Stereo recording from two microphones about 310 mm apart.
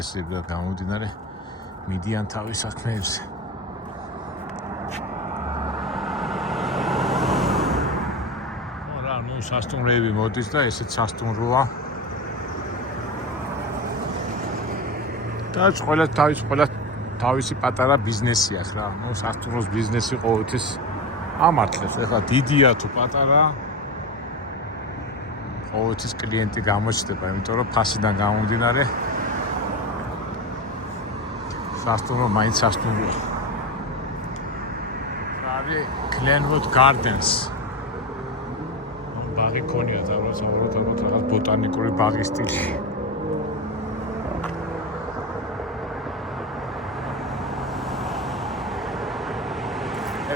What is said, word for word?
ესებრად გამომდინარე მიდიან თავის საქმეებზე. ora, nu სასტუმროები მოდის და ესეც სასტუმროა. და ყველა თავის ყველა თავისი პატარა ბიზნესი აქვს რა. ну სასტუმროს ბიზნესი ყოველთვის ამართლებს. ეხლა დიდია თუ პატარა ყოველთვის კლიენტი გამოჩნდება, იმიტომ რომ ფასიდან გამომდინარე სასტუმრო მაინც სასტუმროა. არის Glenwood Gardens. ბაღი ქონია და უბრალოდ რაღაც ბოტანიკური ბაღის სტილი.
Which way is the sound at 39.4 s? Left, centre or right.
Left.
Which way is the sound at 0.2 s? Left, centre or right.
Centre.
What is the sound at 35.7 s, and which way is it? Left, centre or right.
Speech, centre.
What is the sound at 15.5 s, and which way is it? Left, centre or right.
Speech, centre.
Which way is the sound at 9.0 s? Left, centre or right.
Left.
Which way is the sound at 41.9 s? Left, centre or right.
Centre.